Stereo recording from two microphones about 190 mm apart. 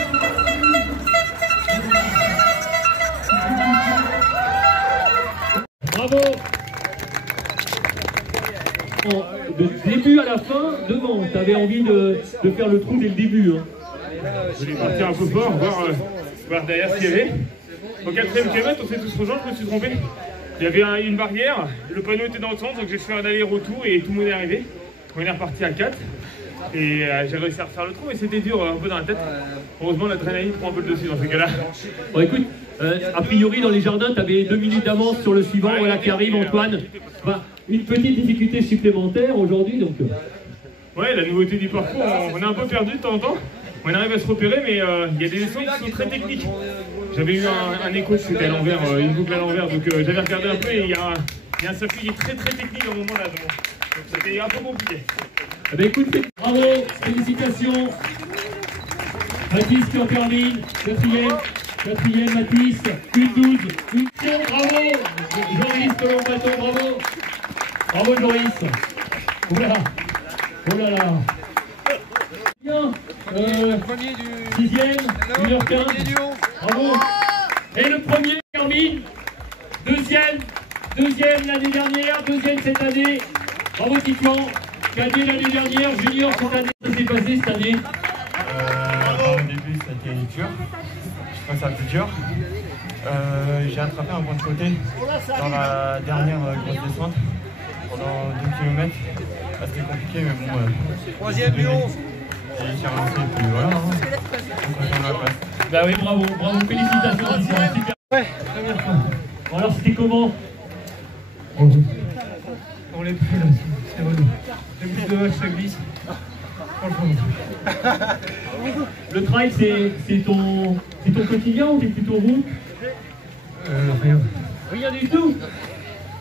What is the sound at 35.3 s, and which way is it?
A man's voice, 15° left (ahead or behind).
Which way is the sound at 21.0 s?
10° right (ahead or behind).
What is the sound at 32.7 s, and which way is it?
A man's voice, 10° left (ahead or behind).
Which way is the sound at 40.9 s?
10° right (ahead or behind).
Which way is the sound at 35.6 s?
10° right (ahead or behind).